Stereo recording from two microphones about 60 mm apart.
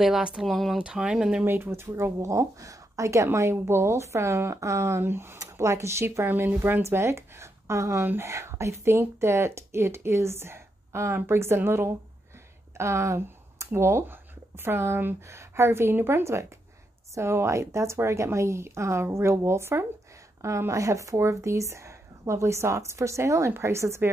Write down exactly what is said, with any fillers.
They last a long, long time, and they're made with real wool. I get my wool from um, Black Sheep Farm in New Brunswick. Um, I think that it is um, Briggs and Little um, wool from Harvey, New Brunswick. So I that's where I get my uh, real wool from. Um, I have four of these lovely socks for sale, and prices vary.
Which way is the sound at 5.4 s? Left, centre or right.
Right.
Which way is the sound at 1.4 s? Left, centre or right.
Right.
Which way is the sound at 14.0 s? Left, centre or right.
Right.